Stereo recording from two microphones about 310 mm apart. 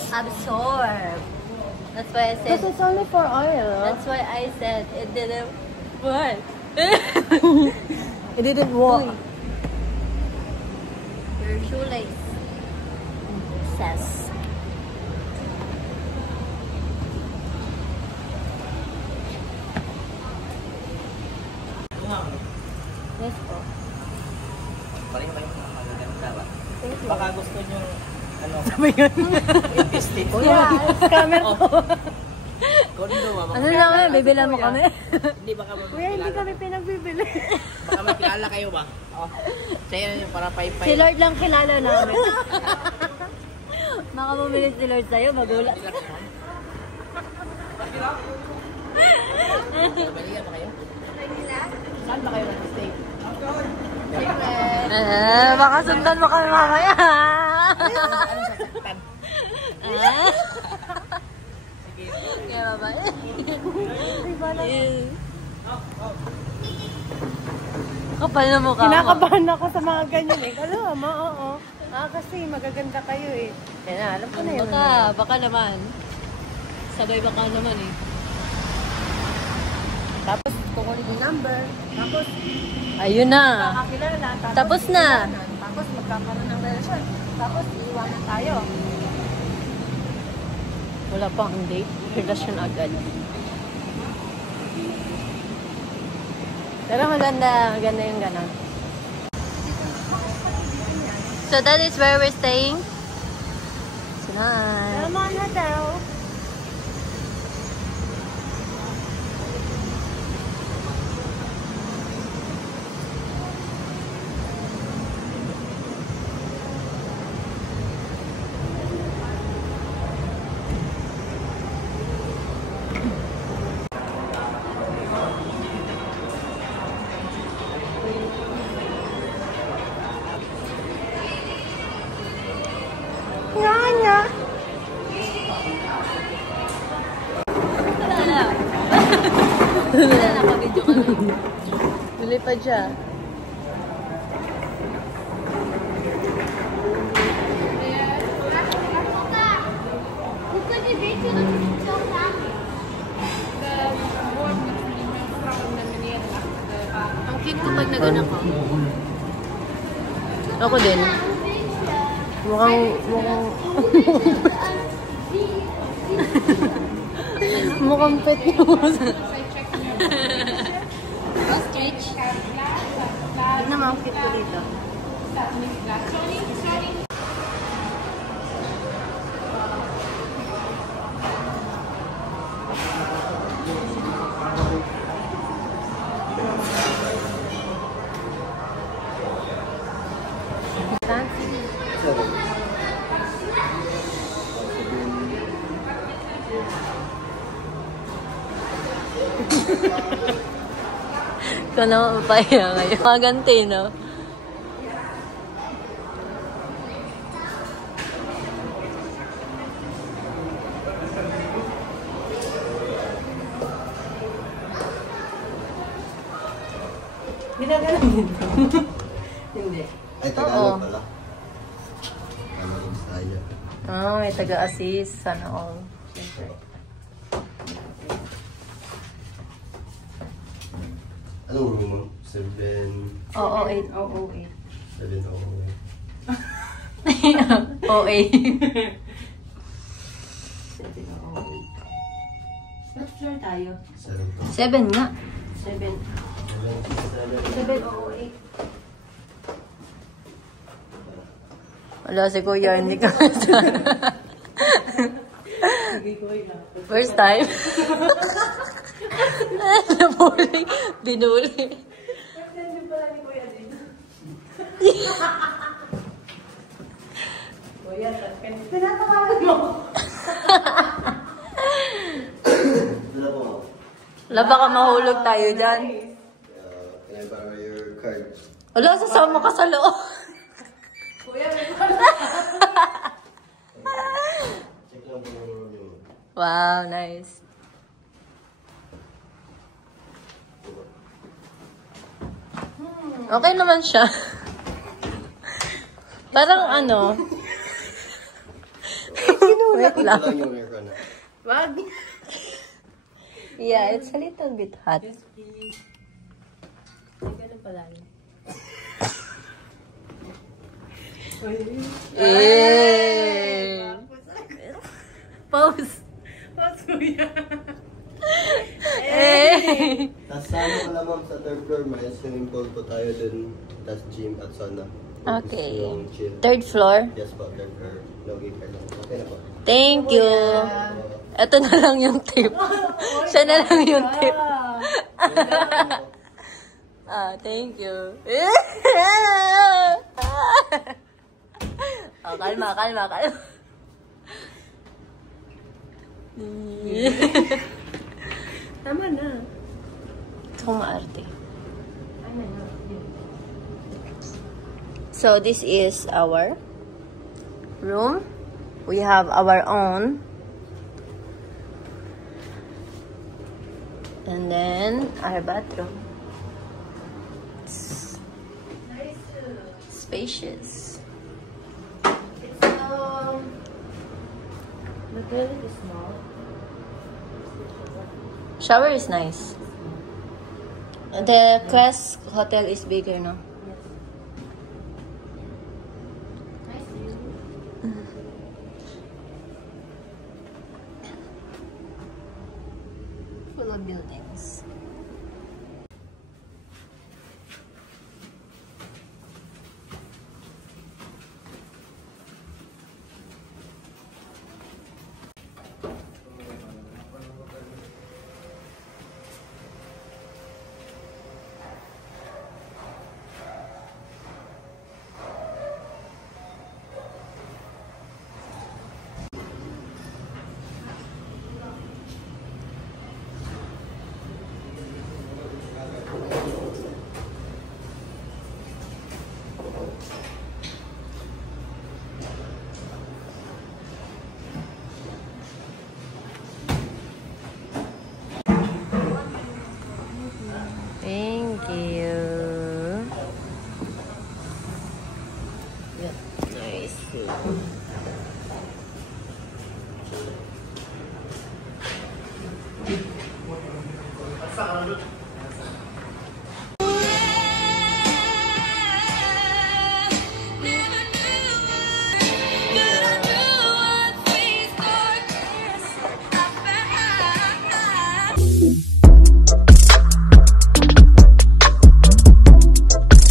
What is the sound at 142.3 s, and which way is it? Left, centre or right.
Speech, centre.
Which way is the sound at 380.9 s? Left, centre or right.
Right.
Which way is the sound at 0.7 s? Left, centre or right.
Centre.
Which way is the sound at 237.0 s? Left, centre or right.
Centre.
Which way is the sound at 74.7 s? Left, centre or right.
Centre.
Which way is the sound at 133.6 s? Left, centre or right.
Centre.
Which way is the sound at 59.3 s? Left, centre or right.
Left.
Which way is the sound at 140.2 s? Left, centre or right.
Centre.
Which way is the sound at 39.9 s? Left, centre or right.
Centre.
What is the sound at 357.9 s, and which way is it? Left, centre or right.
A woman's voice, centre.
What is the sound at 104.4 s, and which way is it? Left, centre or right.
Speech, centre.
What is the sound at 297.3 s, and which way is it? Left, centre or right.
Music, right.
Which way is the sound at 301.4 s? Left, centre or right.
Right.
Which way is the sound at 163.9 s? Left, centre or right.
Centre.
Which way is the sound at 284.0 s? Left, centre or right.
Centre.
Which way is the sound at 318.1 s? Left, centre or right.
Centre.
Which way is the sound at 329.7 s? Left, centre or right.
Centre.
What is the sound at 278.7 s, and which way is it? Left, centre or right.
A woman's voice, right.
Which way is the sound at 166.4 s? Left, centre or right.
Centre.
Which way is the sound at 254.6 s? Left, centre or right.
Centre.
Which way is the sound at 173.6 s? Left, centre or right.
Centre.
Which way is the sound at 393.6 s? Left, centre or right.
Centre.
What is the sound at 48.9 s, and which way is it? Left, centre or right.
Chatter, left.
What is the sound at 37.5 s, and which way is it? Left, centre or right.
Speech, centre.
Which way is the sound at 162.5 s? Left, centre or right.
Centre.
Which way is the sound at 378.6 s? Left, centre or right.
Centre.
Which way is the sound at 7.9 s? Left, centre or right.
Centre.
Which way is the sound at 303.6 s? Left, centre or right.
Right.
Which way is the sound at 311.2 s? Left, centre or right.
Centre.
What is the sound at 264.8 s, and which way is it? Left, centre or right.
A woman's voice, right.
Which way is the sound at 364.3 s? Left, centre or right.
Right.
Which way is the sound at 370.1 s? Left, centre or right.
Centre.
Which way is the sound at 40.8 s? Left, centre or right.
Centre.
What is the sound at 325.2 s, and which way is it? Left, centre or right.
A woman's voice, centre.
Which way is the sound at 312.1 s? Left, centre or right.
Centre.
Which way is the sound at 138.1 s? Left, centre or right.
Centre.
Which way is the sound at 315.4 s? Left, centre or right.
Centre.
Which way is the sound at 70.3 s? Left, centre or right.
Centre.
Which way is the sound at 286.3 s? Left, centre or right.
Centre.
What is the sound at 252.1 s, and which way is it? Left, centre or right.
A woman's voice, centre.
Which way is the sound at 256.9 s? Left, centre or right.
Centre.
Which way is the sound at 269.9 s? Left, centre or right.
Centre.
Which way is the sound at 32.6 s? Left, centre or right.
Centre.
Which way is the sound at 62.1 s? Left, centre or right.
Centre.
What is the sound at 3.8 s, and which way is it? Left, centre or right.
A woman's voice, centre.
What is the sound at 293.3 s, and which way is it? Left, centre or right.
A woman's voice, centre.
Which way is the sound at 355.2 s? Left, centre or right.
Right.